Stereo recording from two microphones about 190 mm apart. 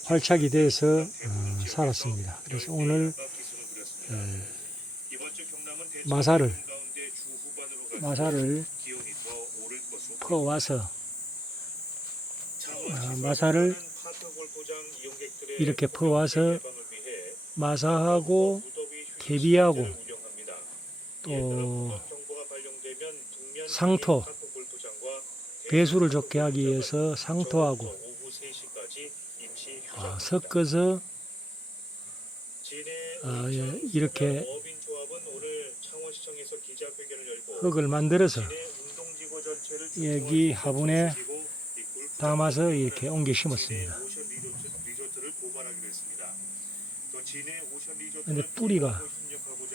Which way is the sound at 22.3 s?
35° left (ahead or behind).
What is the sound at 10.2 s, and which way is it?
Speech, centre (ahead or behind).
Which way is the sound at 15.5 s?
Centre (ahead or behind).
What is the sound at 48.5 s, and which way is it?
Speech, 5° right (ahead or behind).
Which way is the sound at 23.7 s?
5° right (ahead or behind).